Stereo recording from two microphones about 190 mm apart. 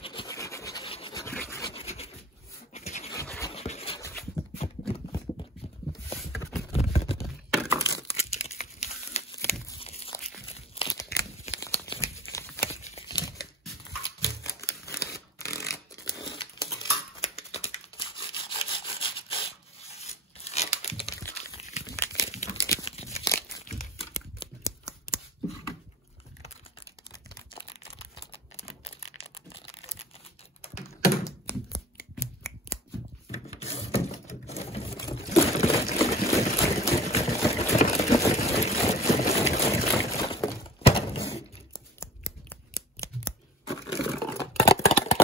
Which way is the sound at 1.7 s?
30° left (ahead or behind).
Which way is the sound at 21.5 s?
35° left (ahead or behind).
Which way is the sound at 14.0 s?
20° left (ahead or behind).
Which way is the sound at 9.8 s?
30° left (ahead or behind).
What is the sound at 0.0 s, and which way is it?
Rub, 25° left (ahead or behind).